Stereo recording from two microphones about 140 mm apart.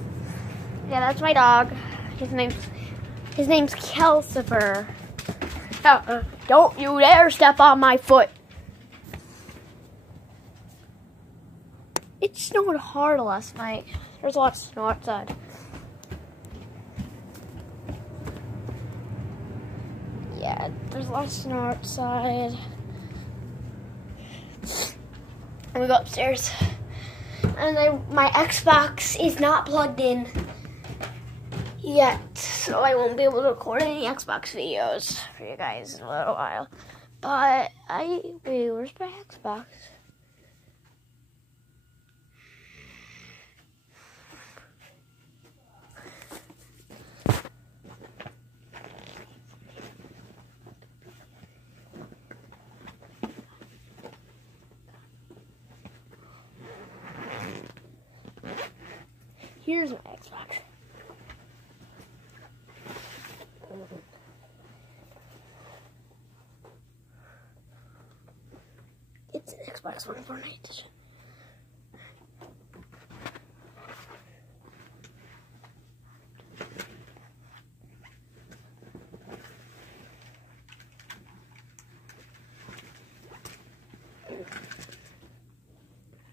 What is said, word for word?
Yeah, that's my dog. His name's his name's Kelsifer. Uh, uh, don't you dare step on my foot. It snowed hard last night. There's a lot of snow outside. Yeah, there's a lot of snow outside. And we go upstairs. And I, my Xbox is not plugged in yet, so I won't be able to record any Xbox videos for you guys in a little while. But I, wait, where's my Xbox? Here's my Xbox. It's an Xbox One Fortnite edition.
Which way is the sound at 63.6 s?
30° right (ahead or behind).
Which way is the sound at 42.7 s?
5° left (ahead or behind).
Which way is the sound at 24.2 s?
50° left (ahead or behind).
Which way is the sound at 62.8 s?
50° right (ahead or behind).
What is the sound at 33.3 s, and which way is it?
A child's voice, 20° left (ahead or behind).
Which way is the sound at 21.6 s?
30° left (ahead or behind).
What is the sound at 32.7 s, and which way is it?
A child's voice, 25° left (ahead or behind).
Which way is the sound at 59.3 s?
45° right (ahead or behind).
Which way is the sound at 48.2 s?
60° right (ahead or behind).